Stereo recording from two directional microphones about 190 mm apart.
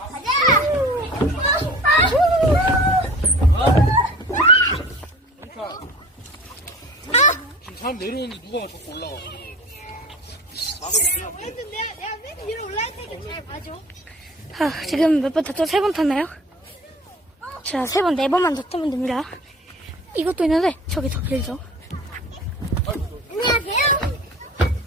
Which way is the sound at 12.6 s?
35° left (ahead or behind).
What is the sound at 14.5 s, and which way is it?
A woman's voice, centre (ahead or behind).